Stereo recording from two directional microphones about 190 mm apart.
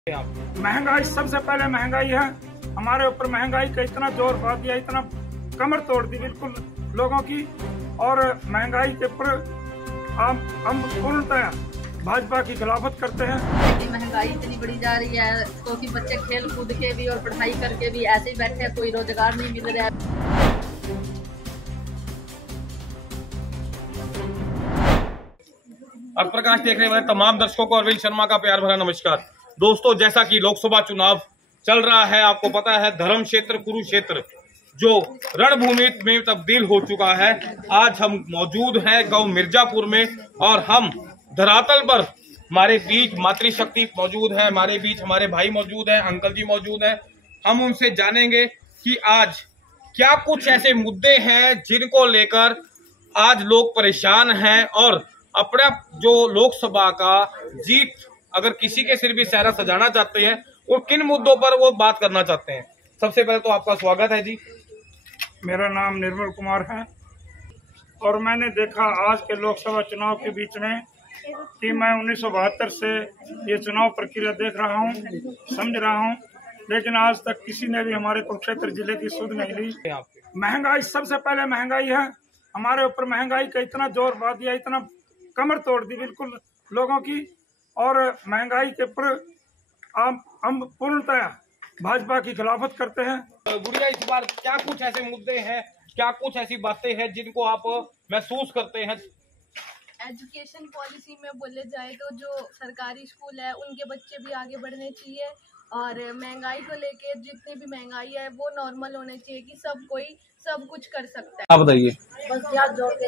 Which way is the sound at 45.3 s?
40° right (ahead or behind).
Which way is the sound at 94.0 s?
45° right (ahead or behind).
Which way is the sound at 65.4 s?
5° left (ahead or behind).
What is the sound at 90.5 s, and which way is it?
Speech, 15° left (ahead or behind).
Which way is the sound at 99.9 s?
10° left (ahead or behind).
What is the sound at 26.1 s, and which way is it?
A man's voice, 10° right (ahead or behind).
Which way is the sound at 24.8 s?
Centre (ahead or behind).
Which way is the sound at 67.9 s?
10° left (ahead or behind).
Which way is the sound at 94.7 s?
15° right (ahead or behind).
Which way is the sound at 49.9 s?
45° right (ahead or behind).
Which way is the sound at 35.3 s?
5° right (ahead or behind).